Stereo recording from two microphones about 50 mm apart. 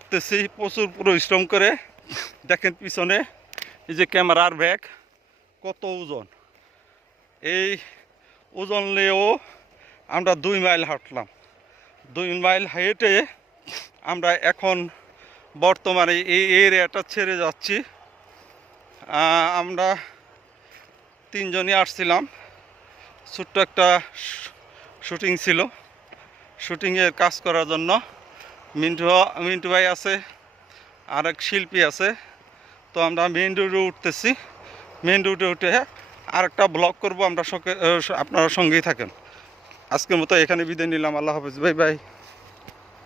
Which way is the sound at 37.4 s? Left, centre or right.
Left.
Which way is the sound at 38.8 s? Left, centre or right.
Centre.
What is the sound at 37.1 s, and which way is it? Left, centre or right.
A man's voice, centre.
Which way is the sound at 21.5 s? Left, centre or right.
Left.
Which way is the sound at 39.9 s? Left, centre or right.
Centre.